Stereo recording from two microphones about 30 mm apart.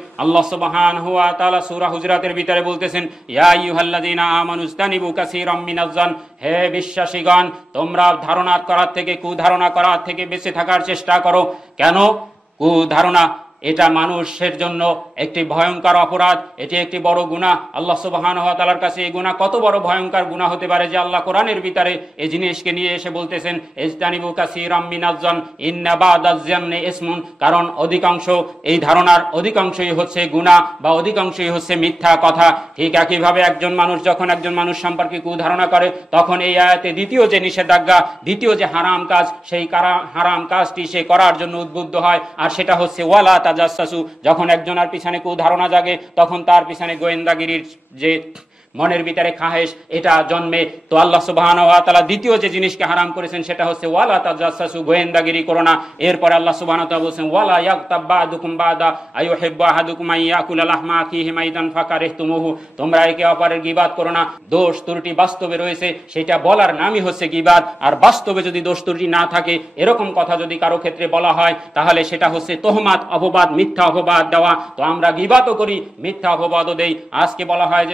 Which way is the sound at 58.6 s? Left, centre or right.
Right.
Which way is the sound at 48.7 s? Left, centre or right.
Right.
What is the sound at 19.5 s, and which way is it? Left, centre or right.
A man's voice, right.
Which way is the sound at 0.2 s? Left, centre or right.
Right.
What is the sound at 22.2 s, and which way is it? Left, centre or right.
A man's voice, centre.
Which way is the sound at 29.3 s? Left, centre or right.
Right.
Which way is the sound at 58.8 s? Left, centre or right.
Right.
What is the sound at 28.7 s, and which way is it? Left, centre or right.
A man's voice, centre.